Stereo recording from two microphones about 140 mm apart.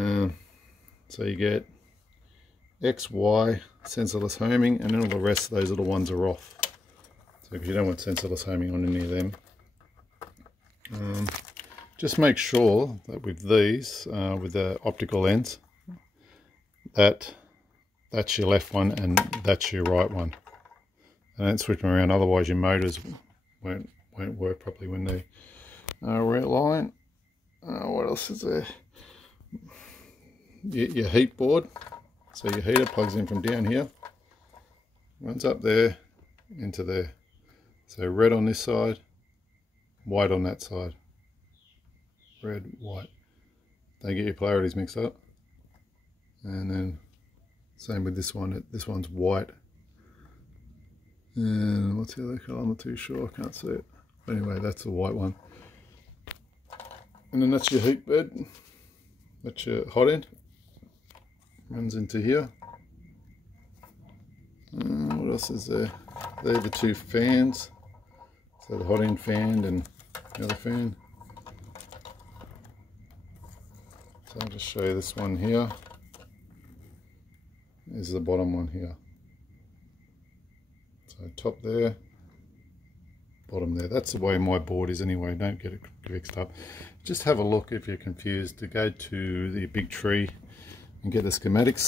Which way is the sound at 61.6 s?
20° left (ahead or behind).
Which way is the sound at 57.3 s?
25° left (ahead or behind).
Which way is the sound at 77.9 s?
30° left (ahead or behind).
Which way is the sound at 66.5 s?
20° left (ahead or behind).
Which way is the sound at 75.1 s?
20° left (ahead or behind).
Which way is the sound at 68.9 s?
20° left (ahead or behind).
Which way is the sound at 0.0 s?
5° left (ahead or behind).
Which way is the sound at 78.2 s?
20° left (ahead or behind).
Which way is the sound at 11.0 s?
20° right (ahead or behind).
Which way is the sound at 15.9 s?
15° left (ahead or behind).